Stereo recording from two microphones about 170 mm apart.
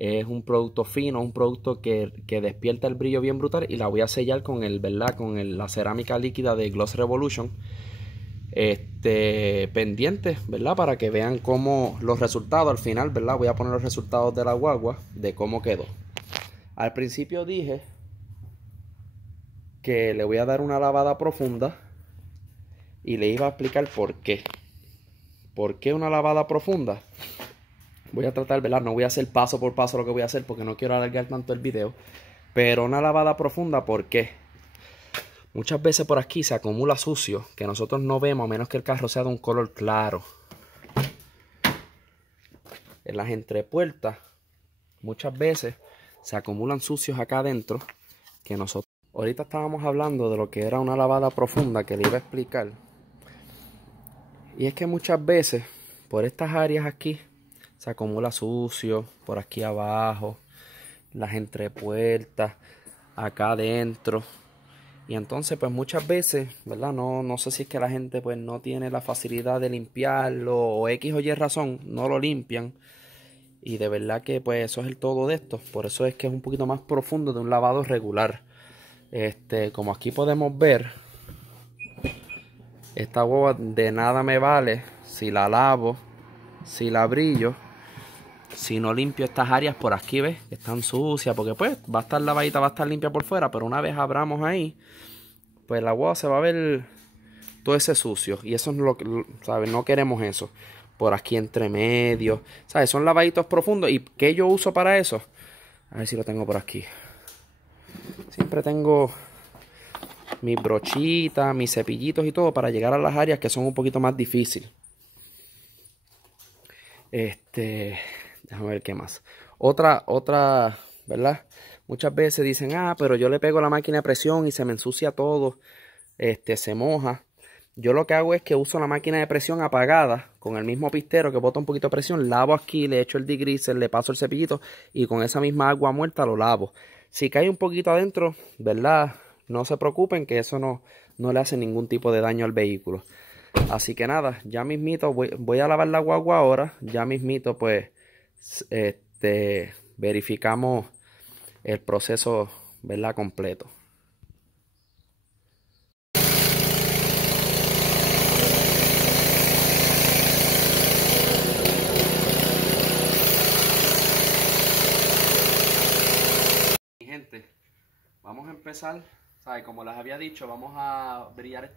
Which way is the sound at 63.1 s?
Centre (ahead or behind).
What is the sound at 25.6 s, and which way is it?
Speech, 5° left (ahead or behind).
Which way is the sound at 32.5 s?
10° left (ahead or behind).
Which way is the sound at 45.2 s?
Centre (ahead or behind).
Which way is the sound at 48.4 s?
10° left (ahead or behind).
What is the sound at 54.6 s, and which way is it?
Speech, 20° right (ahead or behind).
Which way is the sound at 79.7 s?
25° right (ahead or behind).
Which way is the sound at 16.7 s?
15° right (ahead or behind).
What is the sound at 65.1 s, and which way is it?
Speech, centre (ahead or behind).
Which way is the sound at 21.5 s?
5° right (ahead or behind).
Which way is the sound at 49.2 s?
10° right (ahead or behind).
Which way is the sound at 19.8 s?
15° right (ahead or behind).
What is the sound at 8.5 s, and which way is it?
Speech, centre (ahead or behind).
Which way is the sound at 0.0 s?
5° left (ahead or behind).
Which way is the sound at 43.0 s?
Centre (ahead or behind).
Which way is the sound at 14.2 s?
20° left (ahead or behind).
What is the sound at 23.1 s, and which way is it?
Speech, 10° right (ahead or behind).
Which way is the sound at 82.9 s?
20° right (ahead or behind).